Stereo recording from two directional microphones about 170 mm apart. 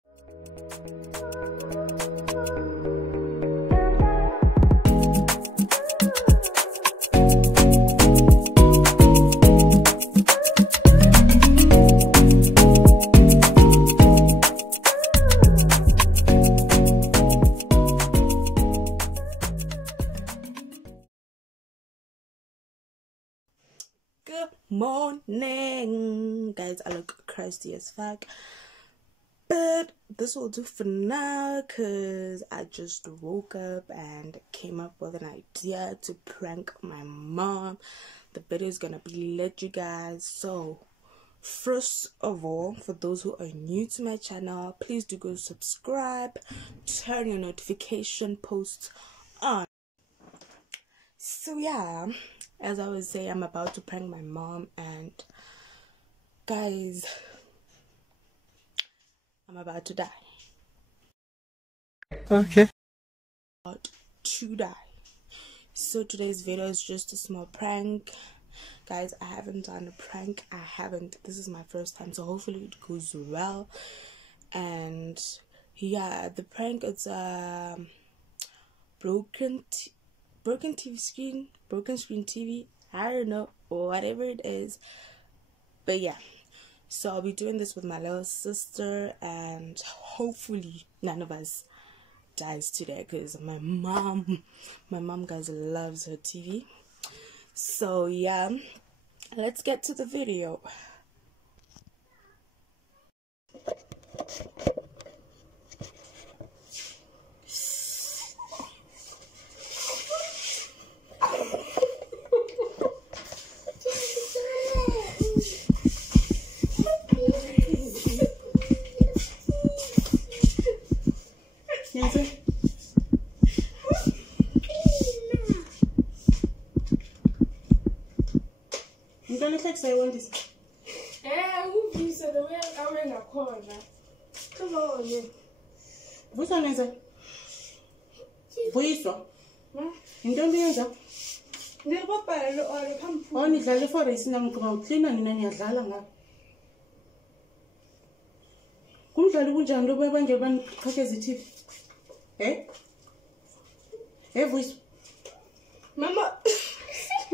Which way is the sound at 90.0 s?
35° right (ahead or behind).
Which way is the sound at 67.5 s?
35° right (ahead or behind).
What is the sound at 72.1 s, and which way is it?
Speech, 45° right (ahead or behind).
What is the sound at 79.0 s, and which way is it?
Speech, 30° right (ahead or behind).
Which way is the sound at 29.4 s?
25° right (ahead or behind).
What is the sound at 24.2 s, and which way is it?
Speech, 35° right (ahead or behind).